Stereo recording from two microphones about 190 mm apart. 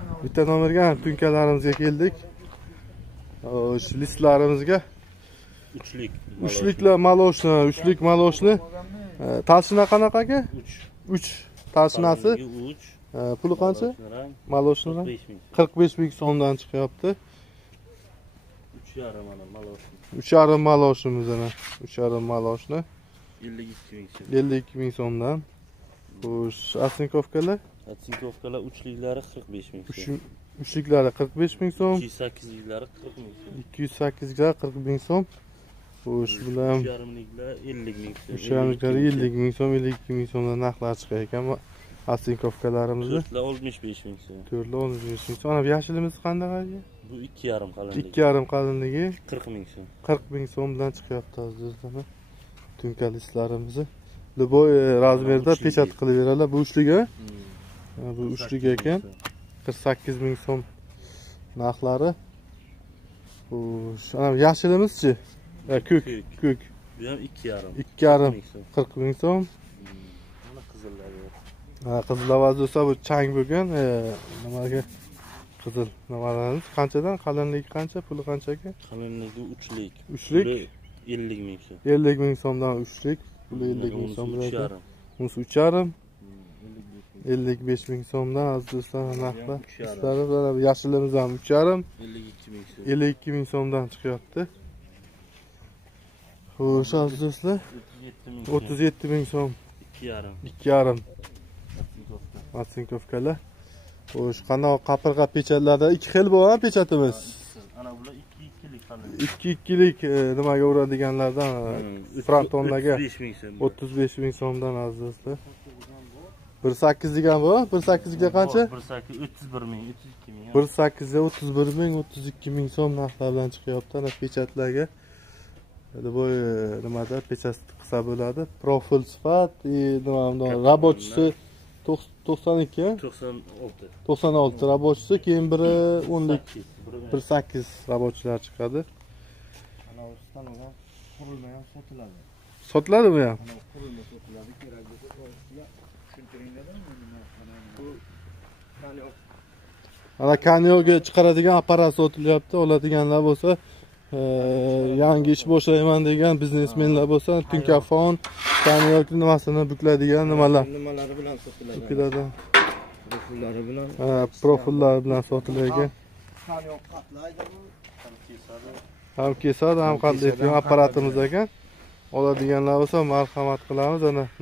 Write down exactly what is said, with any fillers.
Bitta nomerga ham tunkalarimizga keldik. O'sha listlarimizga uchlik. Uchliklar maloshni, uchlik maloshni. Tashina qanaqa aka? uch. uch tashinasi. uch. Puli qancha? Maloshni qirq besh ming so'mdan chiqyapti. uch yarim mana maloshni. uch yarim maloshimiz ana. uch yarim maloshni. ellik ikki ming so'm. ellik ikki ming so'mdan. Xo'sh, atsinkovkalar? Atsinkovkalar uchliklari qirq besh ming so'm. Uchliklari qirq besh ming so'm. ikki yuz sakkizliklari qirq ming so'm. ikki yuz sakkizliklar qirq ming so'm. Xo'sh, bular uch yarimliklar ellik ming so'm. uch yarimliklar ellik ming so'm, ellik ikki ming so'mdan narxlar chiqar ekan. Atsinkovkalarimizni to'rtlar oltmish besh ming so'm. to'rtlar oltmish besh ming so'm. Ana bu yashilimiz qanday? Bu ikki yarim qalinligi. ikki yarim qalinligi qirq ming so'm. qirq ming so'mdan chiqyapti azizlar. Tunka listlarimizni любой razmerda pechat qilib beradilar. Bu uchliga. Bu uchliga ekan. qirq sakkiz ming so'm narxlari. Xo'sh, ana yashilimizchi? Ha, ko'k, ko'k. Bu ham ikki yarim. ikki yarim qirq ming so'm. Mana qizillar. Ha, qizil avaz bo'lsa bu chang bo'lgan. Nimaga qizil nimalarimiz qanchadan? Qalinligi qancha? Puli qancha ekan? Qalinligi uchlik. uchlik ellik ming so'm. ellik ming so'mdan uchlik. Puli ellik ming so'm bo'ladi. Bunisi uch yarim. ellik besh ming so'mdan azizlar narxlar. Ishlari yashilimiz ham uch yarim. ellik ikki ming so'm. ellik ikki ming so'mdan chiqyapti. Xo'sh, azizlar o'ttiz yetti ming so'm. ikki yarim. ikki yarim. Atsinkovkalar. Xo'sh, qanaqa qapirg'a pechatlarda ikki xil bo'lgan pechatimiz. Ana bular ikki ikkilik qalinlik. ikki ikkilik nimaga uradiganlardan frontonlarga o'ttiz besh ming so'mdan azizlar. bir sakkizlik ham bor. bir sakkizga qancha? bir sakkiz o'ttiz bir ming, o'ttiz ikki ming. bir sakkizga o'ttiz bir ming, o'ttiz ikki ming so'm narxlar bilan chiqyapti. Ana pechatlarga bu nimada pechat qilsa bo'ladi. Profil sifat, nima rabochisi to'qson ikki, to'qson olti. to'qson olti rabochisi, keyin biri o'nlik, bir sakkiz rabochilar chiqadi. Ana ustidan ham qurilma ham sotiladi. Sotiladimi ham? Ana qurilma sotiladi, kerak bo'lsa to'g'risiga tushuntiringlar-da. Bu kanyon. Ana kanyonga chiqaradigan apparat sotilyapti. Oladiganlar bo'lsa, yangi ish boshlayman degan biznesmenlar bo'lsa, tunkafon, kanyon nimasini bukladigan nimalar. Nimalari bilan sotiladi. Bukiladi. Profillari bilan. Ha, profillari bilan sotiladigan. Kanyon qatlaydi bu. Ham kesadi. Ham kesadi, ham qatlaydigan apparatimiz ekan. Oladiganlar bo'lsa marhamat qilamiz ana.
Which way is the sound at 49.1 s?
45° right (ahead or behind).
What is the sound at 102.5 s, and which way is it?
Speech, 10° left (ahead or behind).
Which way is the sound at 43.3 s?
40° right (ahead or behind).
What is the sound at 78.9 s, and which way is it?
Speech, 40° right (ahead or behind).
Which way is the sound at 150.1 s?
20° left (ahead or behind).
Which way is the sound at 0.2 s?
15° left (ahead or behind).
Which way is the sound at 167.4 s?
35° right (ahead or behind).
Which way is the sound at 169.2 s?
5° left (ahead or behind).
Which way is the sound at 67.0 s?
55° left (ahead or behind).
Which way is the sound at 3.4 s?
20° left (ahead or behind).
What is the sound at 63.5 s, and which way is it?
Speech, 20° left (ahead or behind).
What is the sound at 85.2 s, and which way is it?
Speech, 15° left (ahead or behind).